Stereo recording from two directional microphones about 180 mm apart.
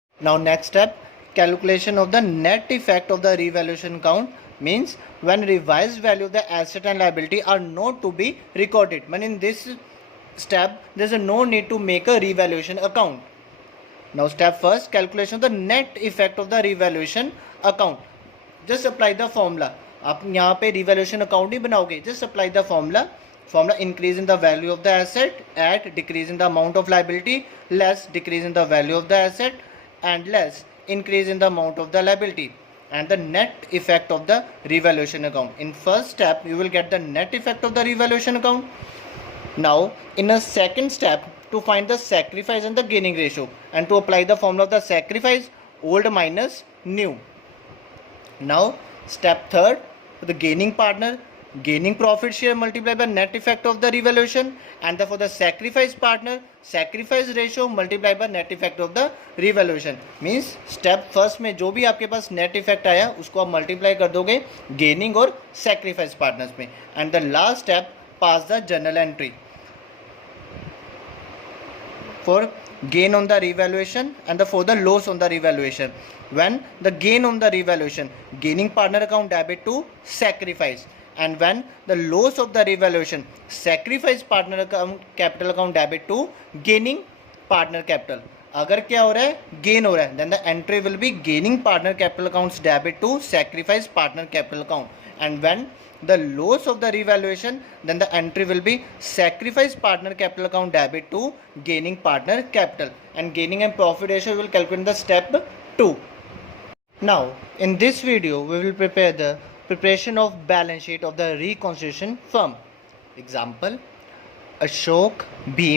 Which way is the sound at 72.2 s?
60° left (ahead or behind).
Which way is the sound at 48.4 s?
45° left (ahead or behind).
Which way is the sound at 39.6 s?
30° left (ahead or behind).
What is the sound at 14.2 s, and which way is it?
A woman's voice, 50° left (ahead or behind).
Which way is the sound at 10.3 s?
55° left (ahead or behind).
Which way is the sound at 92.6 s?
55° left (ahead or behind).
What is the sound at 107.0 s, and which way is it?
A man's voice, 40° left (ahead or behind).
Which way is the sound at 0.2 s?
40° left (ahead or behind).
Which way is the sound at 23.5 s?
45° left (ahead or behind).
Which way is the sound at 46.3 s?
45° left (ahead or behind).